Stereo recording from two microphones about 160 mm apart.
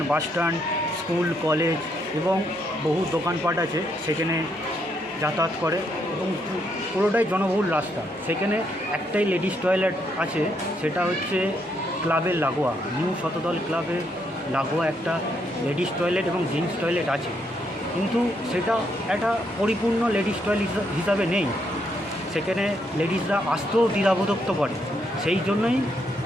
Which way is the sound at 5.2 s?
15° right (ahead or behind).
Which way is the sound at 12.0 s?
10° right (ahead or behind).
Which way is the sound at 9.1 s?
10° right (ahead or behind).